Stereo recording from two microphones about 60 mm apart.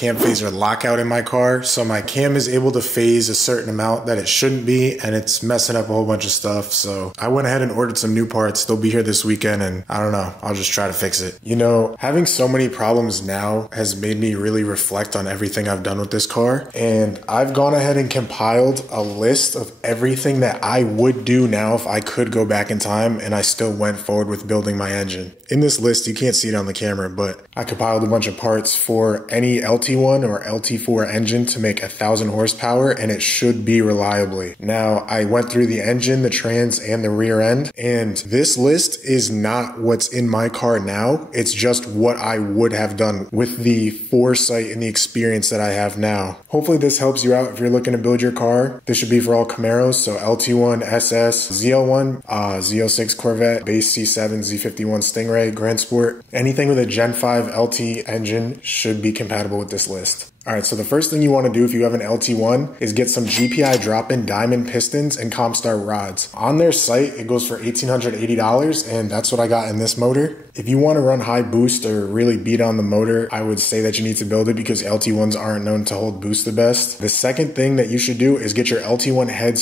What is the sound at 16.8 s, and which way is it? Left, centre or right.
Speech, centre.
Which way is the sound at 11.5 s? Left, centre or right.
Centre.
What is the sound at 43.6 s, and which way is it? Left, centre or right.
Speech, centre.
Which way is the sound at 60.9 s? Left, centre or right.
Left.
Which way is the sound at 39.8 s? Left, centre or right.
Centre.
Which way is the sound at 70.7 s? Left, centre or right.
Left.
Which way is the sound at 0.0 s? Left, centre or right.
Centre.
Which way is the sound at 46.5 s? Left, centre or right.
Left.